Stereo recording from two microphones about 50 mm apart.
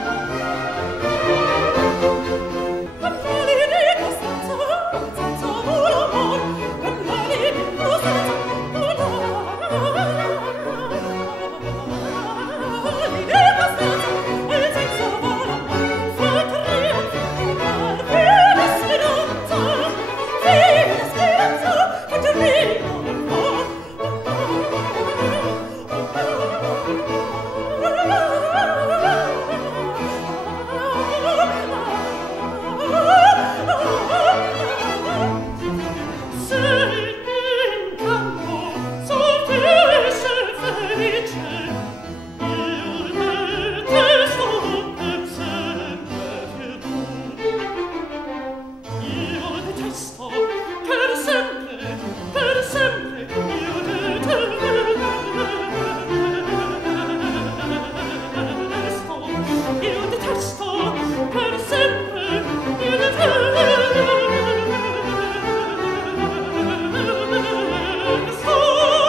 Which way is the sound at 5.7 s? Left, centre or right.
Centre.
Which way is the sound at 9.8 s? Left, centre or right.
Centre.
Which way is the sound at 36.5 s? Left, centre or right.
Centre.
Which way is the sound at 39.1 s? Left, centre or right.
Centre.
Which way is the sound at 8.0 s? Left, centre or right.
Centre.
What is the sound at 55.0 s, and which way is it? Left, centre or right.
Music, centre.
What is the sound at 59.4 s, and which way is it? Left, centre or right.
Opera, centre.